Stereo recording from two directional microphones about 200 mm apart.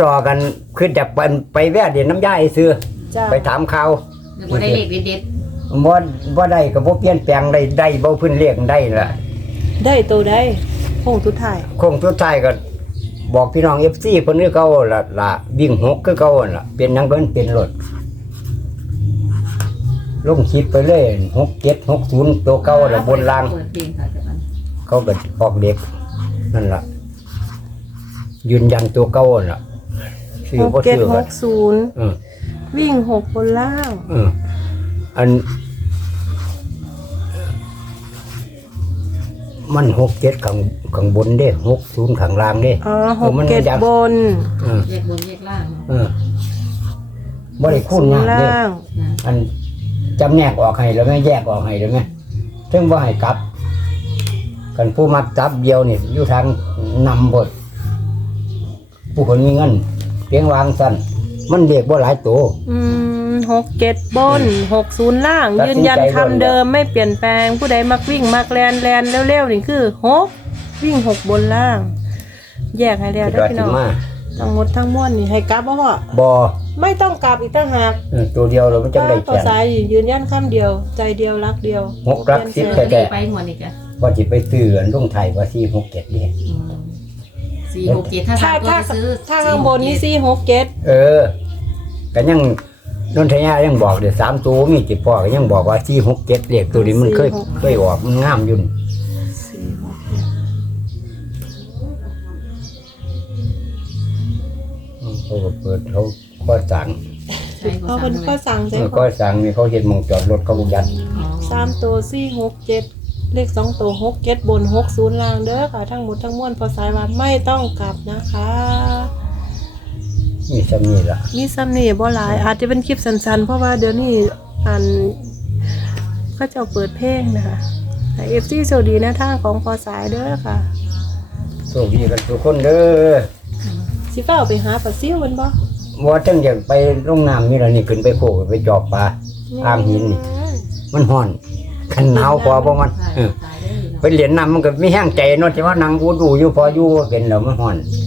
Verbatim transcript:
รอกันคือจะไปไปแวะเดี๋ยวน้ำยาไอ้ซื้อไปถามข่าวบ่ได้เลขเด็ดๆบ่บ่ได้ก็บ่เปลี่ยนแปลงได้ได้บ่เพิ่นเรียกได้ล่ะได้ตัวได้โค้งสุดท้ายโค้งสุดท้ายก็บอกพี่น้อง เอฟ ซี เพิ่นคือเก่าล่ะล่ะวิ่งหกคือเก่าล่ะเป็นหยังเพิ่นเป็นรถลงคลิปไปเลยหกเจ็ด หกศูนย์ตัวเก่าล่ะบนล่างเขาก็ออกเด็กนั่นล่ะยืนยันตัวเก่าล่ะหกเจ็ด หกศูนย์เออวิ่งหกบนล่างเอออันมันหกเจ็ดข้างข้างบนเด้หกศูนย์ข้างล่างเด้อ๋อหกเจ็ดบนเออแยกบนแยกล่างเออบ่ได้คูณยากเด้อันจำแนกออกให้แล้วแม่แยกออกให้แล้วแม่ถึงว่าให้กลับกันผู้มักจับเดียวนี่อยู่ทางนำบทผู้คนมีเงินเพียงวางสั่นมันเด็กบ่หลายตัวอืมหกเจ็ดบนหกศูนย์ล่างยืนยันคำเดิมไม่เปลี่ยนแปลงผู้ใดมักวิ่งมักแลนแลนเร็วๆนี่คือหกวิ่งหกบนล่างแยกให้แล้วได้พี่น้องทั้งหมดทั้งมวลนี่ให้กลับบ่พ่อบ่ไม่ต้องกลับอีกต่างหากตัวเดียวเราไม่จังได้แก่ตัวยืนยันคำเดียวใจเดียวรักเดียวหกรักสิบแต่ไปหัวนี่จ้ะว่าจิไปซื้ออันลงไทยว่าสี่หกเจ็ดเนี่ยสี่หกเจ็ดถ้าถ้าซื้อถ้าข้างบนนี่สี่หกเจ็ดเออกันยังนนทยายังบอกเดี๋ยวสามตัวมีจิพ่อก็ยังบอกว่าสี่หกเจ็ดเรียกตัวนี้มันเคยเคยออกมันงามยุ่นเขาเปิดเขาข้อสั่งเขาเป็นข้อสั่งใช่ไหมข้อสั่งนี่เขาเห็นมองจอดรถเขาบุกยัดสามตัวสี่หกเจ็ดเลขสองตัวหกเจ็ดบนหกศูนย์ล่างเด้อค่ะทั้งหมดทั้งมวลพอสายว่าไม่ต้องกลับนะคะมีซ้ำนี่ละมีซ้ำนี่บ่หลายอาจจะเป็นคลิปสั้นๆเพราะว่าเดี๋ยวนี้อันก็จะเปิดเพลงนะคะเอฟซีโชคดีนะทางของพอสายเด้อค่ะโชคดีกันทุกคนเด้อสิเฝ้าไปหาปลาซิ่วมันบ่ว่าจังอยากไปลงน้ำนี่ล่ะนี่ขึ้นไปโคกไปจอบปลาอ่างหินนี่มันฮ้อนขันหนาวกว่าบ่มันเออไปเหรียญน้ำมันก็ไม่แห้งใจเนาะแต่ว่านั่งอูดูอยู่พออยู่เป็นแล้วมันฮ้อน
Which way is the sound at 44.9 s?
30° right (ahead or behind).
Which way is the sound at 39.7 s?
15° right (ahead or behind).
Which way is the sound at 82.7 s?
10° right (ahead or behind).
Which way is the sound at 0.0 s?
10° right (ahead or behind).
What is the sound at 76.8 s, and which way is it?
A woman's voice, 30° right (ahead or behind).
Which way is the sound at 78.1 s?
10° right (ahead or behind).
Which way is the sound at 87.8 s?
55° right (ahead or behind).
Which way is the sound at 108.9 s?
5° right (ahead or behind).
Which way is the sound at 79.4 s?
30° right (ahead or behind).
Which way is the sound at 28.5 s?
10° right (ahead or behind).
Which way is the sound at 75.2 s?
25° right (ahead or behind).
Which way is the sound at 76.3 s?
15° right (ahead or behind).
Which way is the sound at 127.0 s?
10° right (ahead or behind).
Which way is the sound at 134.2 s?
25° right (ahead or behind).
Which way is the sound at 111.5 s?
30° right (ahead or behind).